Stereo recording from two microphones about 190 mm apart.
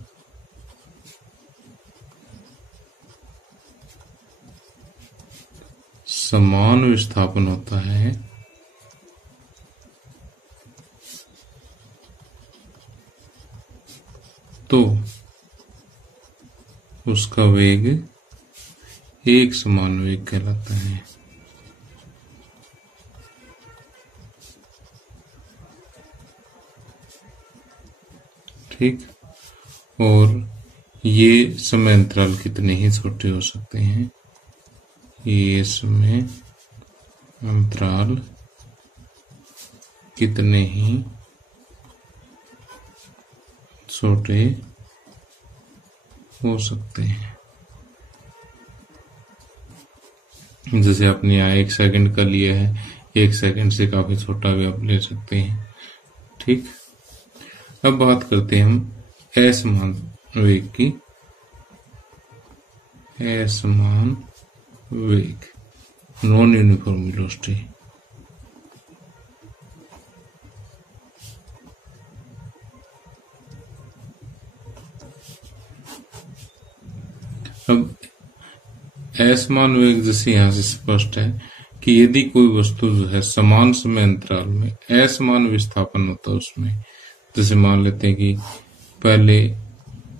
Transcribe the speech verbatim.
समान विस्थापन होता है तो उसका वेग एक समान वेग कहलाता है। ठीक, और ये समय अंतराल कितने ही छोटे हो सकते हैं, ये समय अंतराल कितने ही छोटे हो सकते हैं। जैसे आपने यहाँ एक सेकंड का लिया है, एक सेकंड से काफी छोटा भी आप ले सकते हैं। ठीक, अब बात करते हैं हम असमान वेग की। असमान वेग, नॉन यूनिफॉर्म वेलोसिटी। अब असमान वेग जैसे यहां से स्पष्ट है कि यदि कोई वस्तु जो है समान समय अंतराल में असमान विस्थापन होता है उसमें, जैसे मान लेते हैं कि पहले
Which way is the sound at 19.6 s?
50° right (ahead or behind).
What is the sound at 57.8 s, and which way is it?
Speech, 50° right (ahead or behind).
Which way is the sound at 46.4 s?
50° right (ahead or behind).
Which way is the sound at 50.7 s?
50° right (ahead or behind).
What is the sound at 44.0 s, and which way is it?
Speech, 50° right (ahead or behind).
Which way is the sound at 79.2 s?
45° right (ahead or behind).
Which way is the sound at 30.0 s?
45° right (ahead or behind).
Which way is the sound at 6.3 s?
50° right (ahead or behind).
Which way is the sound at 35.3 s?
50° right (ahead or behind).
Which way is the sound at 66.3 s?
50° right (ahead or behind).